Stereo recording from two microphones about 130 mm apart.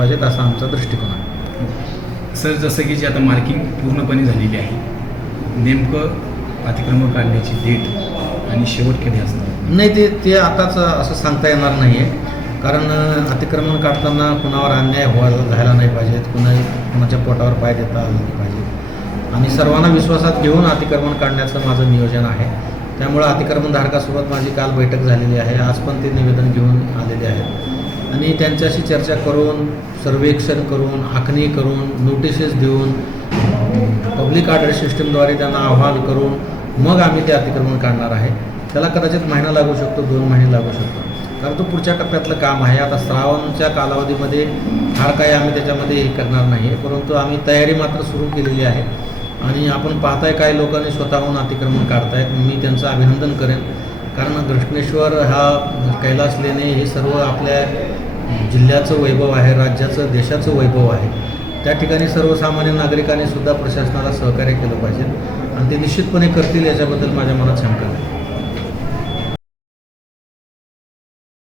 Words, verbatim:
पाहिजेत असा आमचा दृष्टिकोन आहे. सर, जसं की जी आता मार्किंग पूर्णपणे झालेली आहे, नेमकं अतिक्रमण काढण्याची डेट आणि शेवट कधी असणार? नाही, ते ते आताच असं सांगता येणार नाही आहे. कारण अतिक्रमण काढताना कुणावर अन्याय व्हायला झाला नाही पाहिजेत, कुणा कुणाच्या पोटावर पाय देता आला नाही पाहिजे आणि सर्वांना विश्वासात घेऊन अतिक्रमण काढण्याचं माझं नियोजन आहे. त्यामुळं अतिक्रमणधारकासोबत माझी काल बैठक झालेली आहे. आज पण ते निवेदन घेऊन आलेले आहेत आणि त्यांच्याशी चर्चा करून, सर्वेक्षण करून, आखणी करून, नोटिसेस देऊन, पब्लिक ऑर्डर सिस्टीमद्वारे त्यांना अहवाल करून मग आम्ही ते अतिक्रमण काढणार आहे. त्याला कदाचित महिना लागू शकतो, दोन महिने लागू शकतो, कारण तो पुढच्या टप्प्यातलं काम आहे. आता श्रावणच्या कालावधीमध्ये फार काही आम्ही त्याच्यामध्ये हे करणार नाही आहे, परंतु आम्ही तयारी मात्र सुरू केलेली आहे. आणि आपण पाहताय काही लोकांनी स्वतःहून अतिक्रमण काढतायत, मी त्यांचं अभिनंदन करेन. कारण घृष्णेश्वर हा कैलास लेणे हे सर्व आपल्या जिल्ह्याचं वैभव आहे, राज्याचं, देशाचं वैभव आहे. त्या ठिकाणी सर्वसामान्य नागरिकांनी सुद्धा प्रशासनाला सहकार्य केलं पाहिजे आणि ते निश्चितपणे करतील याच्याबद्दल माझ्या मनात शंका नाही.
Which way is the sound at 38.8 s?
30° left (ahead or behind).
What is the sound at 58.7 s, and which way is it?
A man's voice, 25° left (ahead or behind).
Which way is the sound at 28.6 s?
25° left (ahead or behind).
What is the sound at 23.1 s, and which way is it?
A man's voice, 25° left (ahead or behind).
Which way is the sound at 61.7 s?
25° left (ahead or behind).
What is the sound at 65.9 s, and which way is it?
A man's voice, 25° left (ahead or behind).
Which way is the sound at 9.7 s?
30° left (ahead or behind).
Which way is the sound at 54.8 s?
30° left (ahead or behind).